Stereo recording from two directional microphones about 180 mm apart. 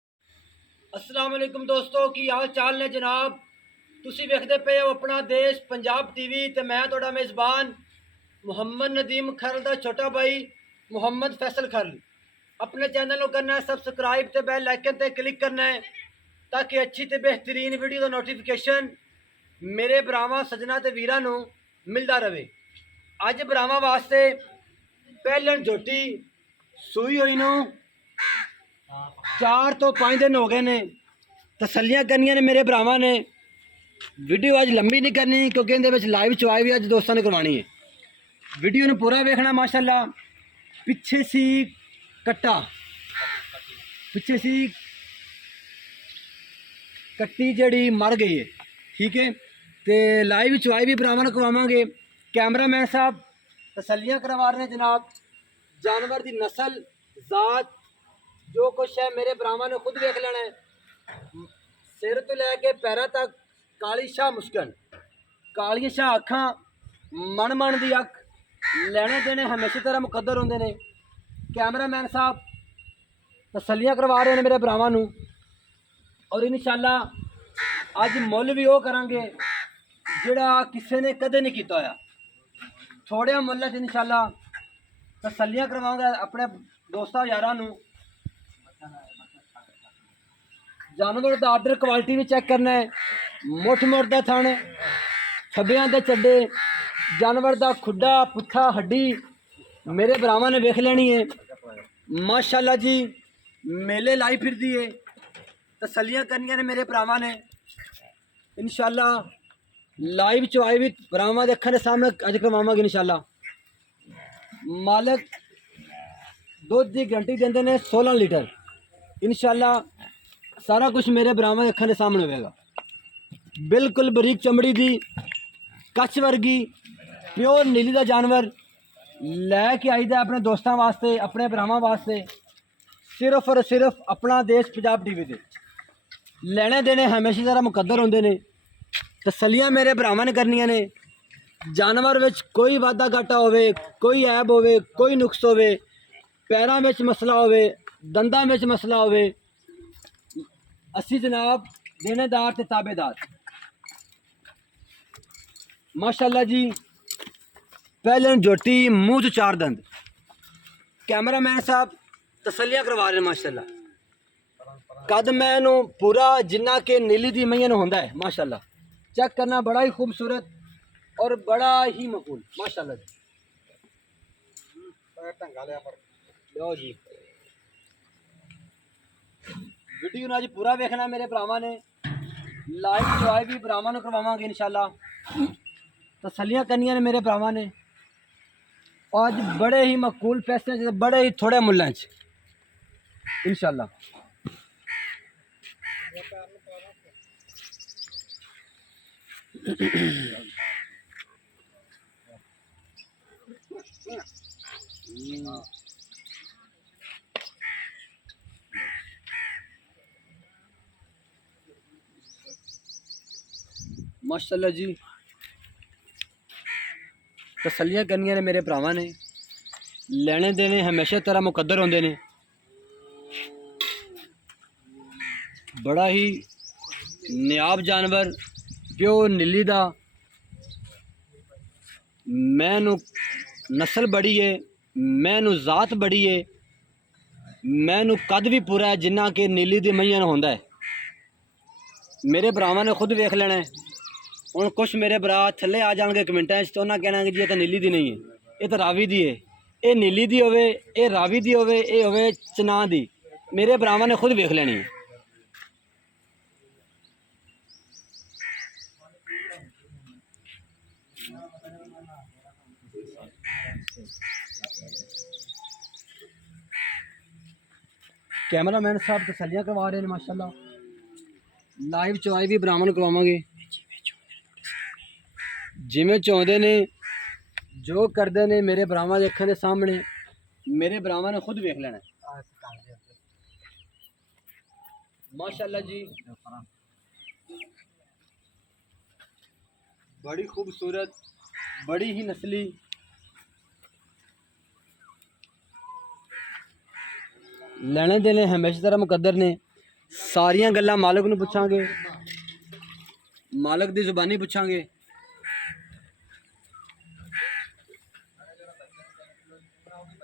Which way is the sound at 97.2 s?
25° left (ahead or behind).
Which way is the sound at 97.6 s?
15° left (ahead or behind).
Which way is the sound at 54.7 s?
25° right (ahead or behind).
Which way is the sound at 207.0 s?
55° right (ahead or behind).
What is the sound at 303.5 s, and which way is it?
A man's voice, 65° right (ahead or behind).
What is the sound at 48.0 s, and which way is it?
Speech, 70° right (ahead or behind).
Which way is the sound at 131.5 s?
10° left (ahead or behind).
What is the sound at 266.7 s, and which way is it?
Crow, 35° right (ahead or behind).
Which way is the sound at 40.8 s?
75° right (ahead or behind).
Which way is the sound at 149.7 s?
30° left (ahead or behind).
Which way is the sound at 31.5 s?
45° right (ahead or behind).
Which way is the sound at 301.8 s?
20° left (ahead or behind).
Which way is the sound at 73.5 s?
20° left (ahead or behind).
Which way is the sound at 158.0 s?
20° left (ahead or behind).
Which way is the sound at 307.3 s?
30° right (ahead or behind).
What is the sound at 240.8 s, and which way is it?
Crow, 45° right (ahead or behind).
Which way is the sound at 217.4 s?
30° right (ahead or behind).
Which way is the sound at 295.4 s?
40° right (ahead or behind).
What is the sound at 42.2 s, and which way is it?
A man's voice, 60° right (ahead or behind).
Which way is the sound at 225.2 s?
50° right (ahead or behind).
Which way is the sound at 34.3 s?
35° right (ahead or behind).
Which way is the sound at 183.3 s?
20° left (ahead or behind).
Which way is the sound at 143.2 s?
35° left (ahead or behind).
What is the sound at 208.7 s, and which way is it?
Crow, 45° right (ahead or behind).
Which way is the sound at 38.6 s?
60° right (ahead or behind).